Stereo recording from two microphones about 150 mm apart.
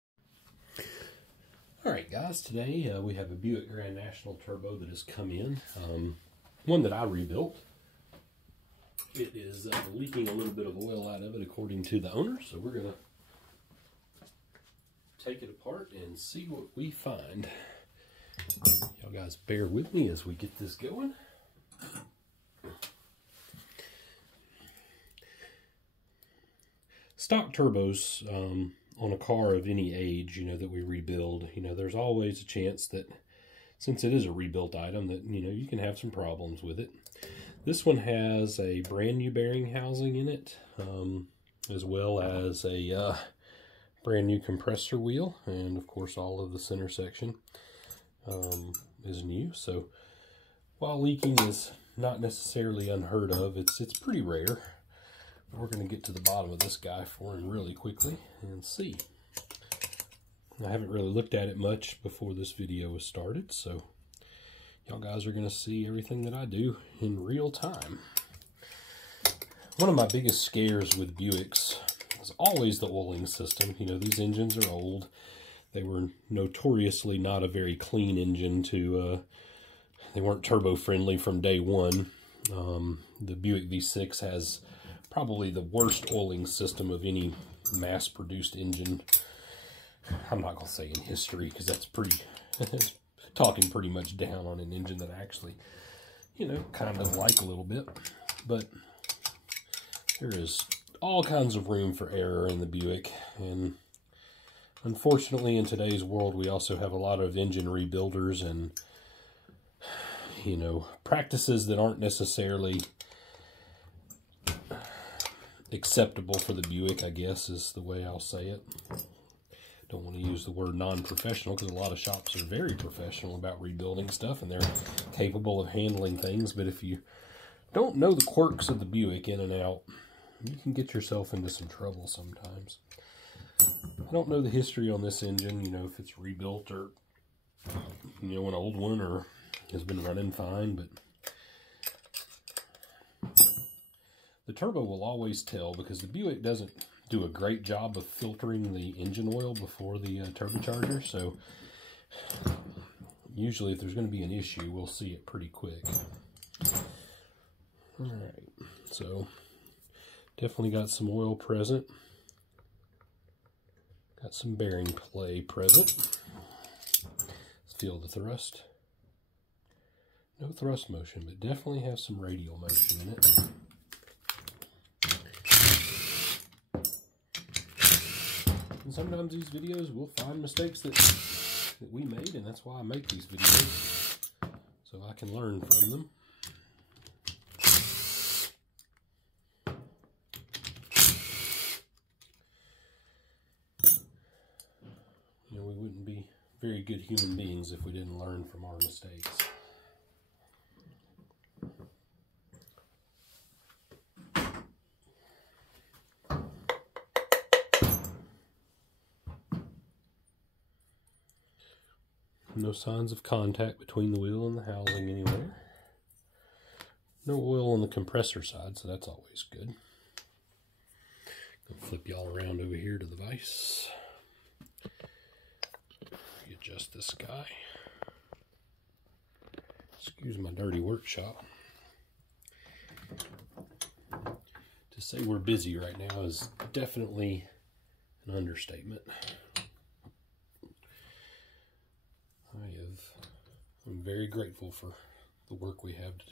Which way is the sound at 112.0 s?
45° left (ahead or behind).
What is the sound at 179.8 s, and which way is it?
Speech, 35° left (ahead or behind).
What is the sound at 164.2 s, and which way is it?
Speech, 40° left (ahead or behind).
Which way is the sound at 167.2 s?
35° left (ahead or behind).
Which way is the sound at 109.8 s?
30° left (ahead or behind).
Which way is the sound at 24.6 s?
70° left (ahead or behind).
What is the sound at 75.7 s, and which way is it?
Speech, 50° left (ahead or behind).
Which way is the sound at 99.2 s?
10° left (ahead or behind).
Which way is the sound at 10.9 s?
90° right.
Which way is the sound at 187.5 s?
20° left (ahead or behind).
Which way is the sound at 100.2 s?
30° left (ahead or behind).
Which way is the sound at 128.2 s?
35° left (ahead or behind).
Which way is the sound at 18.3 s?
25° left (ahead or behind).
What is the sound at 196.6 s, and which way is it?
Speech, 40° left (ahead or behind).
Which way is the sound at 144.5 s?
35° left (ahead or behind).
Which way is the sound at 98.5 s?
35° left (ahead or behind).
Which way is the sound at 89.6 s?
30° left (ahead or behind).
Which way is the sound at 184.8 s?
40° left (ahead or behind).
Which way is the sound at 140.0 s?
35° left (ahead or behind).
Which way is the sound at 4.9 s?
90° left.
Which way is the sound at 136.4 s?
10° left (ahead or behind).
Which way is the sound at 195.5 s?
35° left (ahead or behind).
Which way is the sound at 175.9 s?
5° right (ahead or behind).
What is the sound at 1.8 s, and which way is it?
Speech, 80° left.